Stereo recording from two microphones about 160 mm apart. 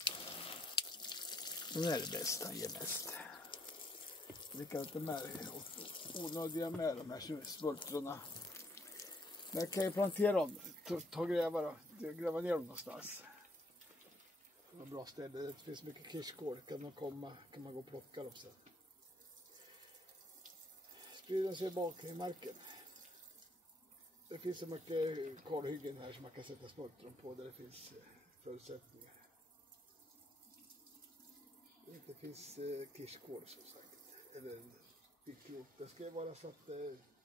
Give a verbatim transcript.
Den är det bästa, han ger mest. Det kan inte med onödiga med de här smultrorna. Men jag kan ju plantera dem, ta, ta gräva då, gräva ner dem någonstans. Det var bra ställe, det finns mycket kirskål, kan man komma, kan man gå och plocka dem sen. Sprida sig bak i marken. Det finns så mycket kalhyggen här som man kan sätta smultron på där det finns förutsättningar. Det finns kirskål som sagt, eller vikljort. Det ska vara så att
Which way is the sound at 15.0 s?
25° right (ahead or behind).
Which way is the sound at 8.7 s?
20° left (ahead or behind).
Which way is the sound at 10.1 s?
10° left (ahead or behind).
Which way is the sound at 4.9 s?
35° left (ahead or behind).